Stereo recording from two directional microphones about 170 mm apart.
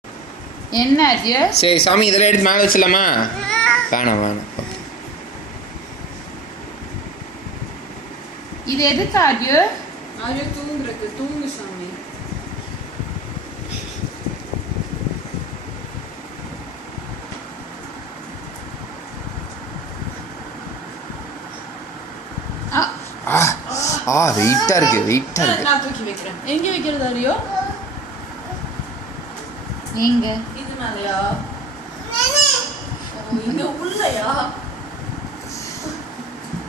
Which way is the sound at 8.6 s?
20° left (ahead or behind).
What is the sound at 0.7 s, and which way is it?
A woman's voice, 25° left (ahead or behind).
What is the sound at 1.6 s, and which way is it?
Speech, 35° left (ahead or behind).